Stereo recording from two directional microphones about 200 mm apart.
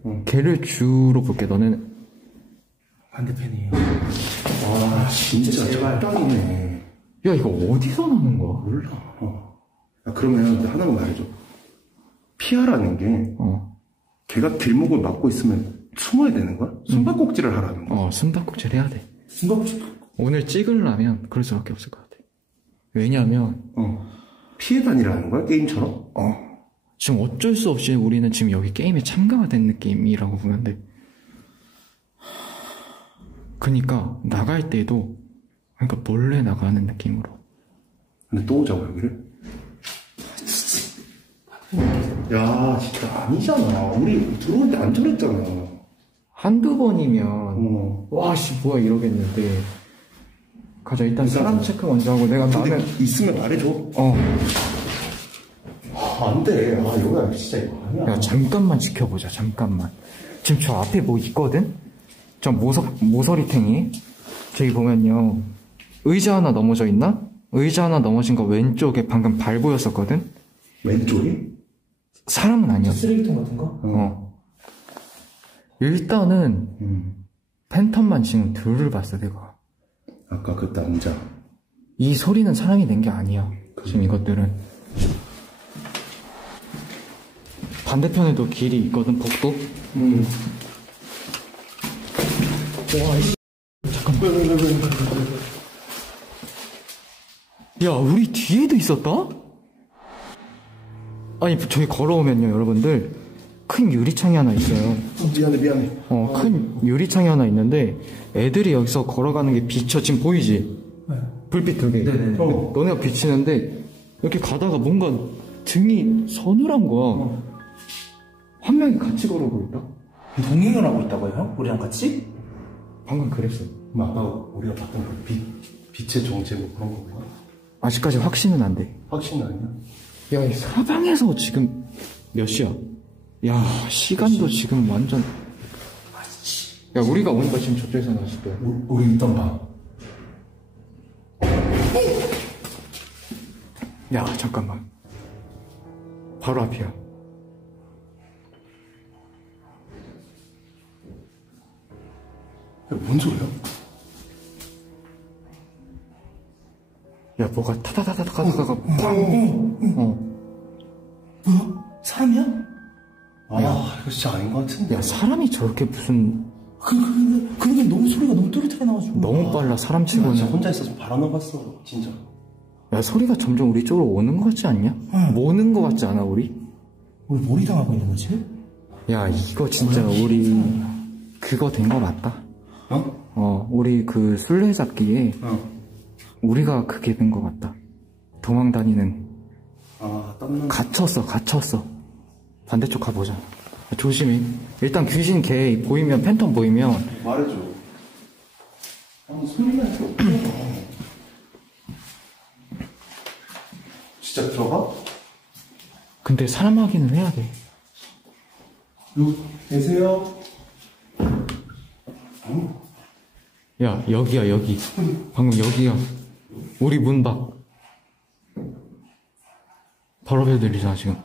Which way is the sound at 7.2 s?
5° right (ahead or behind).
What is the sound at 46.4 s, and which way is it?
Speech, 10° right (ahead or behind).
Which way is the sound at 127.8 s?
15° right (ahead or behind).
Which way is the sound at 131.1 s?
15° right (ahead or behind).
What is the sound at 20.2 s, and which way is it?
Speech, 70° right (ahead or behind).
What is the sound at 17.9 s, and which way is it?
Speech, 40° right (ahead or behind).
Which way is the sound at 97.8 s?
Centre (ahead or behind).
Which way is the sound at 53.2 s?
65° right (ahead or behind).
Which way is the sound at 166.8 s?
25° right (ahead or behind).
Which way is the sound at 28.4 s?
65° right (ahead or behind).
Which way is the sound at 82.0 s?
15° right (ahead or behind).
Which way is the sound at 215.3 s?
5° left (ahead or behind).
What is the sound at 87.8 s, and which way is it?
Speech, 20° right (ahead or behind).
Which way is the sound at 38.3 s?
10° left (ahead or behind).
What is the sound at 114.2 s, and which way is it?
Speech, 40° right (ahead or behind).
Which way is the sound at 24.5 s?
10° left (ahead or behind).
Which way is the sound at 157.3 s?
10° right (ahead or behind).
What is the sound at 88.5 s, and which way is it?
Speech, 30° right (ahead or behind).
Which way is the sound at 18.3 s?
60° right (ahead or behind).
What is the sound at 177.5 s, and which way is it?
A man's voice, 30° right (ahead or behind).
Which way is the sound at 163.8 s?
Centre (ahead or behind).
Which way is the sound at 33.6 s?
70° right (ahead or behind).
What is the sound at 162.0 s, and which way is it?
Music, 35° right (ahead or behind).